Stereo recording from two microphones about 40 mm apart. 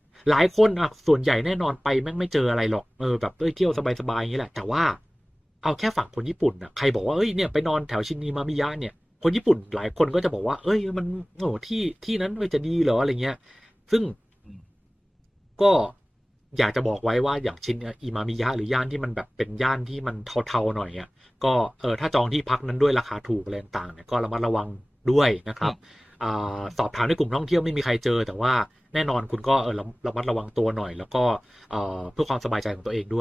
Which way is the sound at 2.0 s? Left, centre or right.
Right.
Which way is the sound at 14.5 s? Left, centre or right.
Right.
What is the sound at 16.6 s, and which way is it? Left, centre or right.
Speech, centre.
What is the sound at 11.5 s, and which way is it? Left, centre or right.
Speech, centre.